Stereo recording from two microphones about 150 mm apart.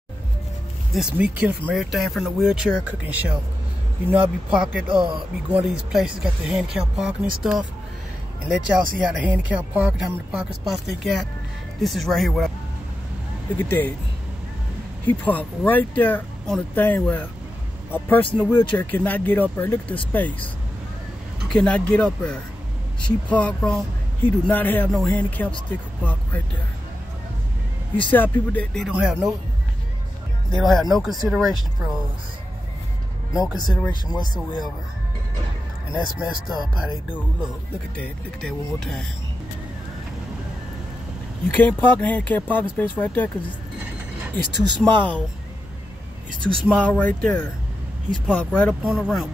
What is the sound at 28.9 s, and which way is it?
Speech, 5° right (ahead or behind).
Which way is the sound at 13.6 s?
15° left (ahead or behind).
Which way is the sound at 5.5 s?
5° right (ahead or behind).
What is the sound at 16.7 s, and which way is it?
Speech, 10° left (ahead or behind).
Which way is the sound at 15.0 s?
10° left (ahead or behind).